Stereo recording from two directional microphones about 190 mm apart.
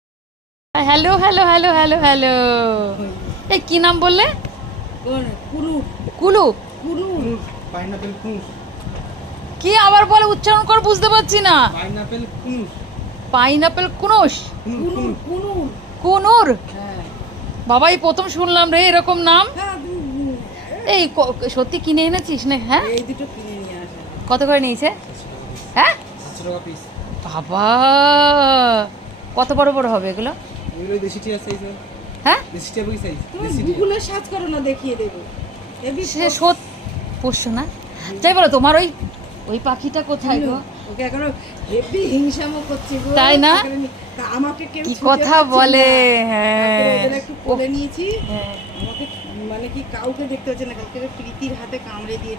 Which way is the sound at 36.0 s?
15° right (ahead or behind).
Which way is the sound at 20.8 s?
25° right (ahead or behind).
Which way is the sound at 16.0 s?
20° right (ahead or behind).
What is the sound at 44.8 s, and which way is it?
Speech, 15° right (ahead or behind).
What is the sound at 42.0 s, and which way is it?
Speech, 25° left (ahead or behind).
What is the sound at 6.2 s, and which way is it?
Speech, 20° right (ahead or behind).